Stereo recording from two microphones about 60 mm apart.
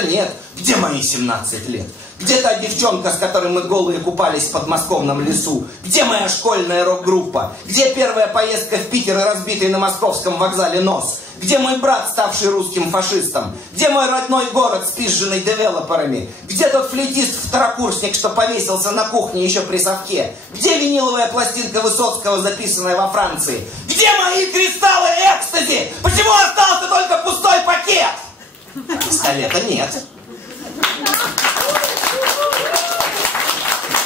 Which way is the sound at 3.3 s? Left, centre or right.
Right.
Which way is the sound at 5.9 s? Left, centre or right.
Right.